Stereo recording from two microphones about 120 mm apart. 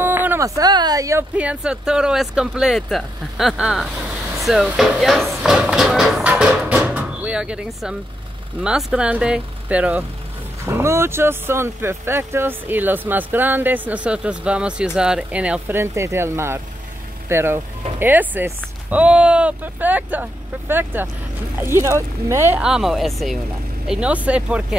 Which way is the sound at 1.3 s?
10° right (ahead or behind).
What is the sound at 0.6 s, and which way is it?
A woman's voice, 35° right (ahead or behind).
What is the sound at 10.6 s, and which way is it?
Speech, 20° right (ahead or behind).